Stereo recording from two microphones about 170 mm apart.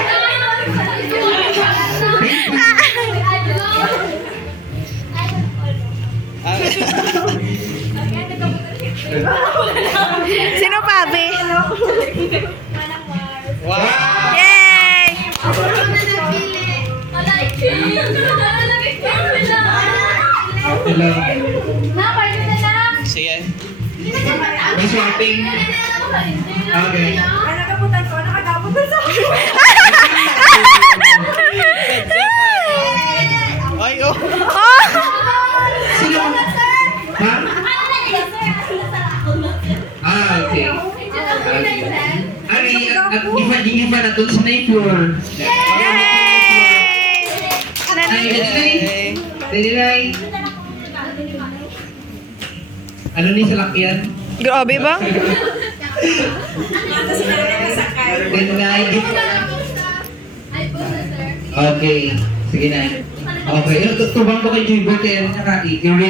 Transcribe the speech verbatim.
Sino pa, Be? Wow! Yay! Sige. May swapping. Okay. Ay, nakaputan ko. Nakagaputan sa akin. Ay, oh. Sino? Ha? Ah, okay. Ari, at hindi pa natin sa na-floor. Yay! Yay! Yay! Ano ni sa lakyan? Grabe ba? Okay. Sige na. Okay. Tubang ko kay Joy Bote.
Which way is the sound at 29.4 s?
15° left (ahead or behind).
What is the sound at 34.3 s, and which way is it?
Snicker, 10° left (ahead or behind).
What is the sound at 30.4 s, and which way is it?
Snicker, 5° left (ahead or behind).